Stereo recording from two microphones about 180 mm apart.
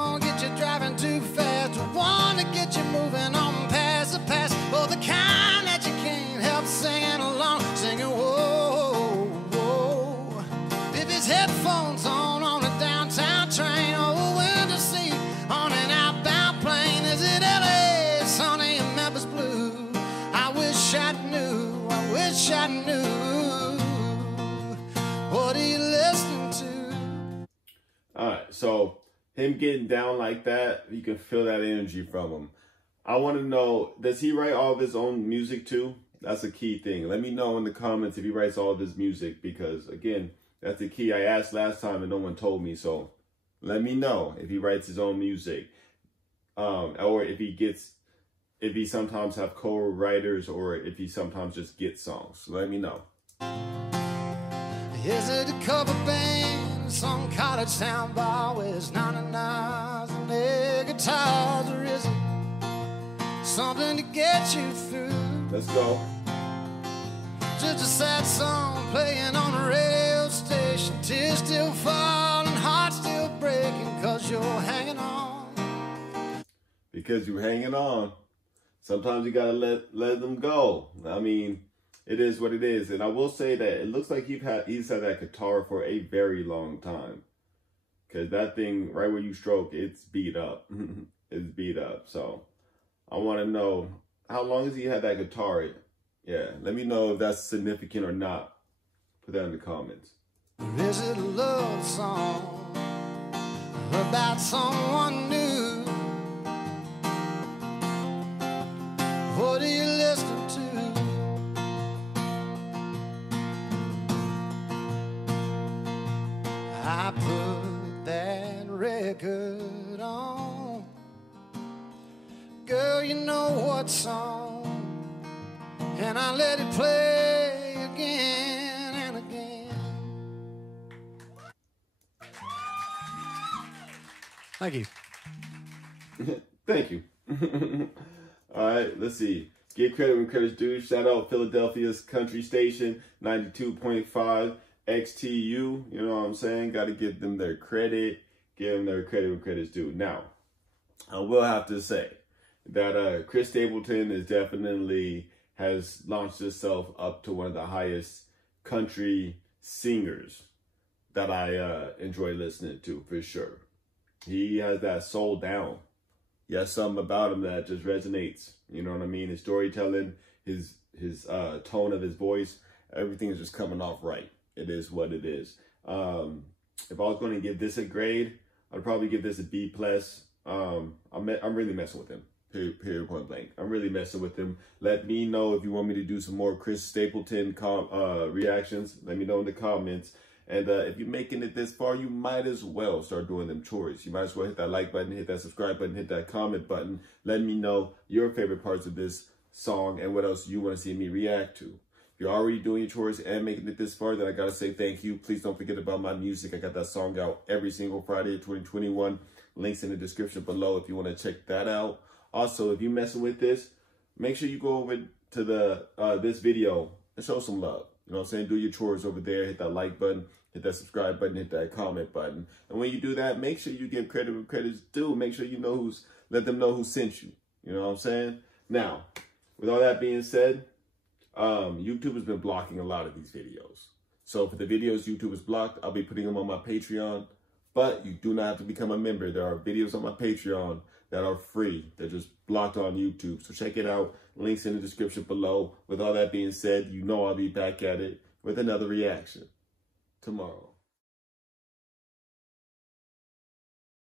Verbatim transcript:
Get you driving too fast, wanna get you moving on past the past, or the kind that you can't help singing along, singing whoa, whoa. If it's headphones on on a downtown train, or a window seat on an outbound plane, is it L A, sunny and Memphis blue? I wish I knew, I wish I knew. What are you listening to? All right, so him getting down like that, you can feel that energy from him. I want to know, does he write all of his own music too? That's a key thing. Let me know in the comments if he writes all of his music, because again, that's the key. I asked last time and no one told me, so let me know if he writes his own music, um, or if he gets, if he sometimes have co-writers, or if he sometimes just gets songs. So let me know. Is it a cover band, some college town bar with his ninety-nines and their guitars, or is it something to get you through? Let's go. Just a sad song playing on a radio station, tears still falling, heart still breaking, cause you're hanging on. Because you're hanging on. Sometimes you gotta let let them go. I mean, it is what it is. And I will say that it looks like he's had, he's had that guitar for a very long time. Because that thing, right where you stroke, it's beat up. It's beat up. So I want to know, how long has he had that guitar? Yeah, let me know if that's significant or not. Put that in the comments. Is it a love song about someone new? What are you listening to? I put that record on. Girl, you know what song, and I let it play again and again. Thank you. Thank you. All right, let's see. Give credit when credit's due. Shout out Philadelphia's country station, ninety-two point five. X T U, you know what I'm saying? Got to give them their credit, give them their credit when credit's due. Now, I will have to say that uh, Chris Stapleton is definitely has launched himself up to one of the highest country singers that I uh, enjoy listening to, for sure. He has that soul down. He has something about him that just resonates. You know what I mean? His storytelling, his his uh, tone of his voice, everything is just coming off right. It is what it is. Um, if I was going to give this a grade, I'd probably give this a B plus. Um, I'm, I'm really messing with him. Period, period, point blank. I'm really messing with him. Let me know if you want me to do some more Chris Stapleton com uh, reactions. Let me know in the comments. And uh, if you're making it this far, you might as well start doing them chores. You might as well hit that like button, hit that subscribe button, hit that comment button. Let me know your favorite parts of this song and what else you want to see me react to. You're already doing your chores and making it this far, then I gotta say thank you. Please don't forget about my music. I got that song out every single Friday of twenty twenty-one. Links in the description below if you want to check that out. Also, if you're messing with this, make sure you go over to the uh, this video and show some love. You know what I'm saying? Do your chores over there. Hit that like button, hit that subscribe button, hit that comment button. And when you do that, make sure you give credit where credit's due. Make sure you know who's, let them know who sent you. You know what I'm saying? Now, with all that being said, Um, YouTube has been blocking a lot of these videos. So for the videos YouTube has blocked, I'll be putting them on my Patreon. But you do not have to become a member. There are videos on my Patreon that are free. They're just blocked on YouTube. So check it out. Links in the description below. With all that being said, you know I'll be back at it with another reaction tomorrow.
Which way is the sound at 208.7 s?
15° left (ahead or behind).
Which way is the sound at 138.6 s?
Centre (ahead or behind).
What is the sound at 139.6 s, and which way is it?
Speech, centre (ahead or behind).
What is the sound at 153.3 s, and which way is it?
Speech, 10° left (ahead or behind).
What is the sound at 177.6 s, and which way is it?
Speech, 10° left (ahead or behind).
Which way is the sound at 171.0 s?
10° left (ahead or behind).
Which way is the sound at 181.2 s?
10° left (ahead or behind).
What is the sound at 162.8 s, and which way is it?
Speech, 10° left (ahead or behind).